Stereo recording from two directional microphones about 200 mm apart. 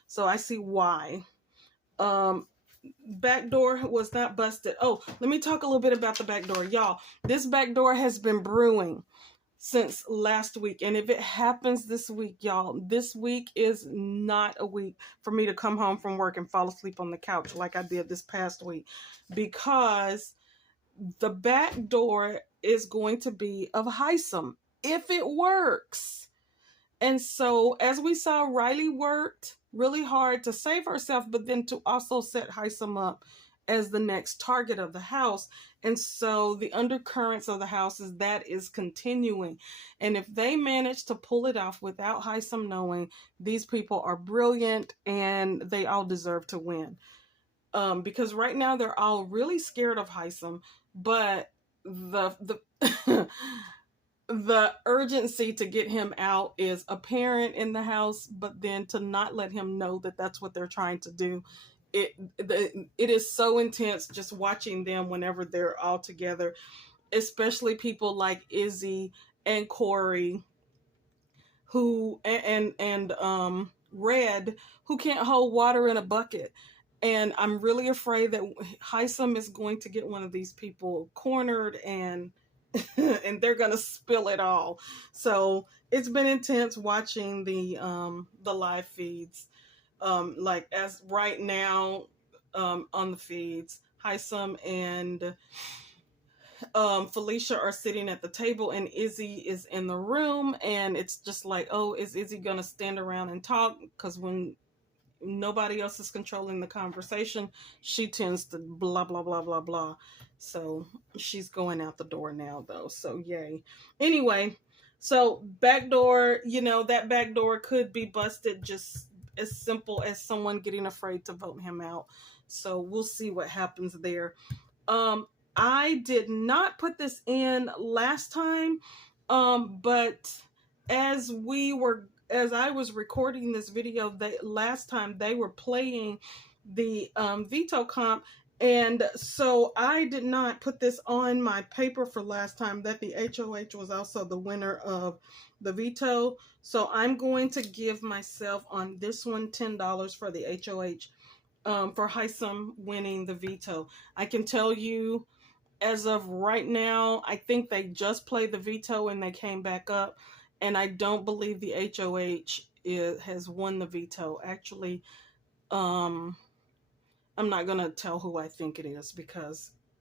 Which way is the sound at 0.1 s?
20° right (ahead or behind).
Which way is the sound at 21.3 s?
25° right (ahead or behind).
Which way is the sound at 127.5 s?
15° right (ahead or behind).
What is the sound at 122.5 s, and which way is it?
Speech, 25° right (ahead or behind).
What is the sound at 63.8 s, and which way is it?
Speech, 30° right (ahead or behind).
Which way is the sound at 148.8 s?
20° right (ahead or behind).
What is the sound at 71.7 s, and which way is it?
Speech, 35° right (ahead or behind).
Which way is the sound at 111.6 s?
20° right (ahead or behind).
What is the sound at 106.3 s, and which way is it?
Speech, 35° right (ahead or behind).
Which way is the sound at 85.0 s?
20° right (ahead or behind).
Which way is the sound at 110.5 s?
30° right (ahead or behind).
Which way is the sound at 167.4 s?
30° right (ahead or behind).